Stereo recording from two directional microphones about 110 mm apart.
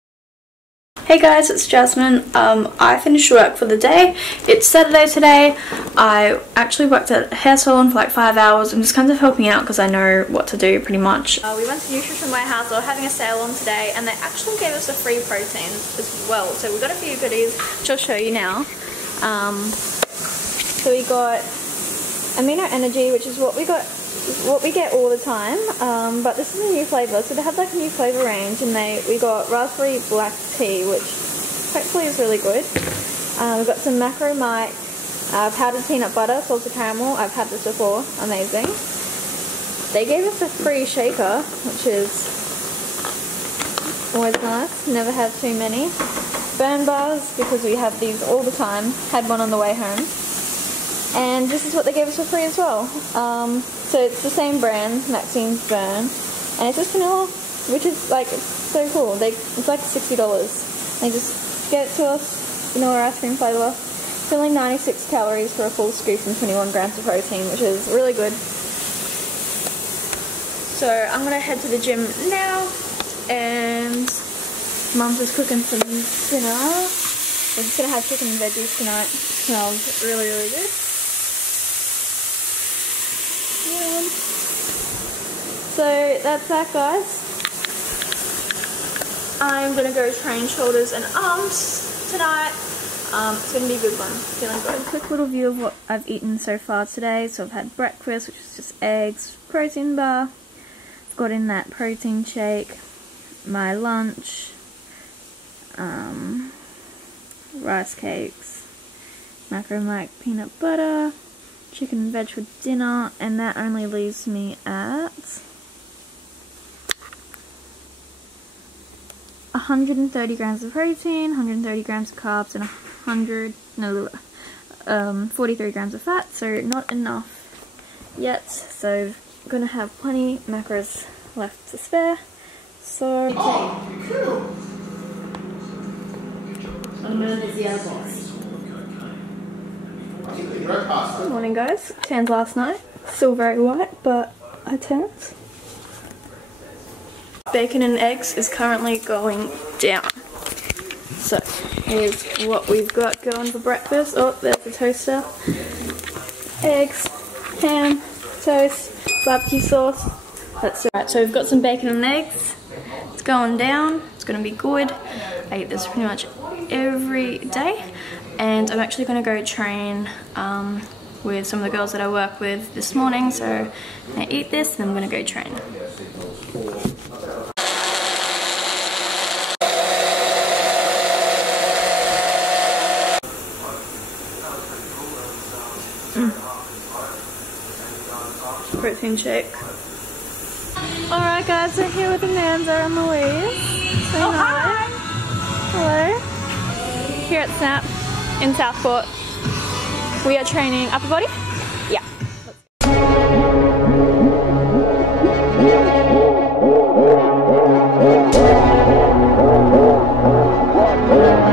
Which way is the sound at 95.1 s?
30° right (ahead or behind).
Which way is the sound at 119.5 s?
35° right (ahead or behind).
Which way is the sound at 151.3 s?
30° left (ahead or behind).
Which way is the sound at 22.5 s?
10° right (ahead or behind).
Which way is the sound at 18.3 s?
10° right (ahead or behind).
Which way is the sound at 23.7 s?
25° right (ahead or behind).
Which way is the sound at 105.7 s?
30° right (ahead or behind).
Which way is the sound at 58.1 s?
15° right (ahead or behind).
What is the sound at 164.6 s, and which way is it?
A woman's voice, centre (ahead or behind).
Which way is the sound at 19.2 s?
10° left (ahead or behind).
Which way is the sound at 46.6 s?
5° right (ahead or behind).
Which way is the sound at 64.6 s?
30° right (ahead or behind).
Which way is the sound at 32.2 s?
25° right (ahead or behind).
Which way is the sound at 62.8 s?
20° right (ahead or behind).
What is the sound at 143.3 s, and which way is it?
Speech, 25° right (ahead or behind).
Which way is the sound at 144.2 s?
15° right (ahead or behind).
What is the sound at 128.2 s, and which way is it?
Speech, 30° right (ahead or behind).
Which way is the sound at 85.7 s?
20° right (ahead or behind).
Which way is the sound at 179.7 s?
10° right (ahead or behind).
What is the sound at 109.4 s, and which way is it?
Speech, 30° right (ahead or behind).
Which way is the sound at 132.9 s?
40° right (ahead or behind).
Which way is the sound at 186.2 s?
5° right (ahead or behind).